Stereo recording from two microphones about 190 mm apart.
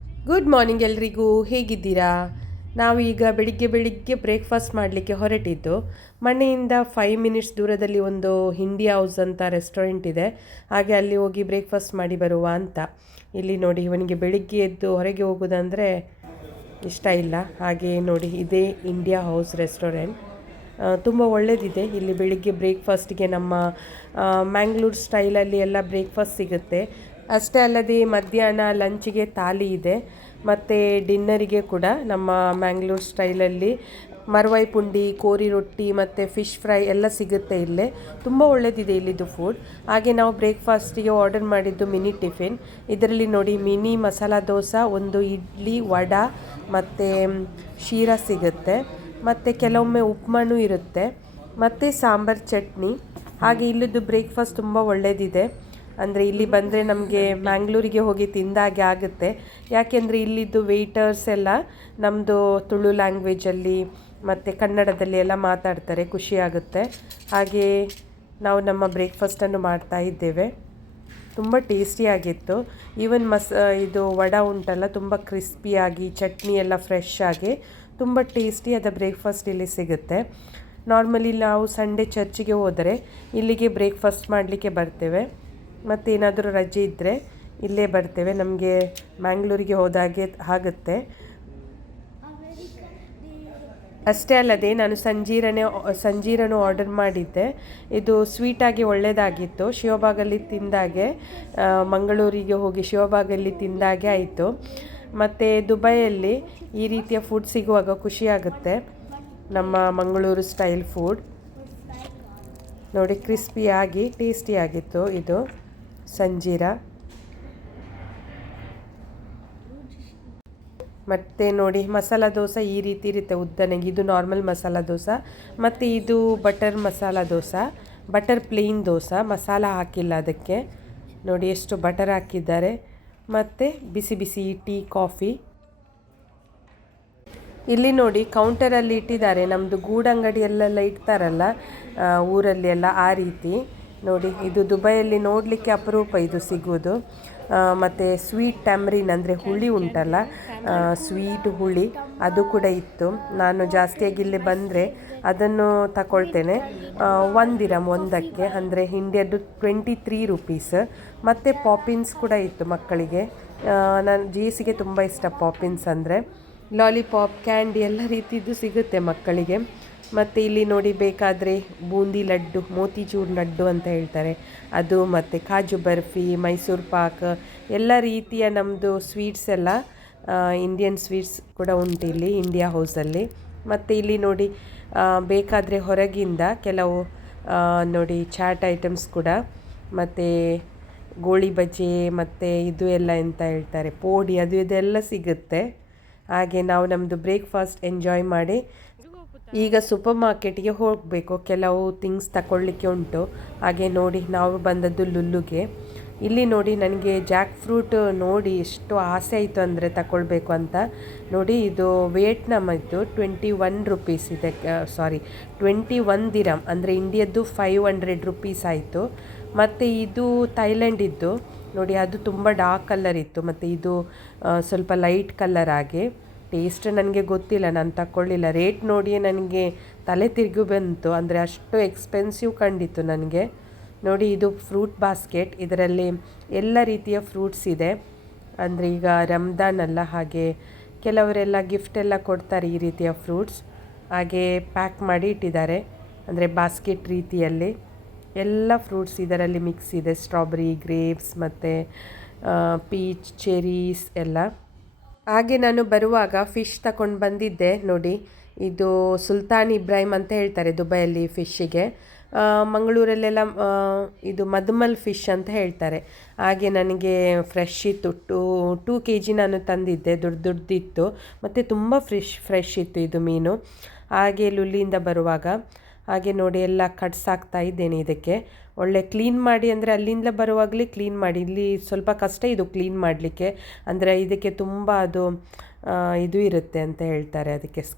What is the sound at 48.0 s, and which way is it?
A woman's voice, 15° left (ahead or behind).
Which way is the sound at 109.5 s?
15° left (ahead or behind).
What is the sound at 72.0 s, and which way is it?
A woman's voice, 10° left (ahead or behind).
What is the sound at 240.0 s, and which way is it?
A woman's voice, 5° left (ahead or behind).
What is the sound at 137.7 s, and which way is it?
A woman's voice, 15° left (ahead or behind).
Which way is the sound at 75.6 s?
10° left (ahead or behind).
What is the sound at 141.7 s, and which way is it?
A woman's voice, 10° left (ahead or behind).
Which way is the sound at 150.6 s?
10° left (ahead or behind).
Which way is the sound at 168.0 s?
10° left (ahead or behind).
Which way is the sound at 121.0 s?
15° left (ahead or behind).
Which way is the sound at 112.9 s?
15° left (ahead or behind).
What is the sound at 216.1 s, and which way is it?
A woman's voice, 5° left (ahead or behind).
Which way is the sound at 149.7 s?
5° right (ahead or behind).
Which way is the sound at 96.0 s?
10° left (ahead or behind).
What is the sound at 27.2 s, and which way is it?
A woman's voice, 20° left (ahead or behind).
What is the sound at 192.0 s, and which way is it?
A woman's voice, 5° left (ahead or behind).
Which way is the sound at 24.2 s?
10° left (ahead or behind).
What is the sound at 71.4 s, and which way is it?
A woman's voice, 15° left (ahead or behind).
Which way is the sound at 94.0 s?
15° left (ahead or behind).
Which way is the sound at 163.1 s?
10° left (ahead or behind).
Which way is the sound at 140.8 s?
75° left (ahead or behind).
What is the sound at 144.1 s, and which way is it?
A woman's voice, 10° left (ahead or behind).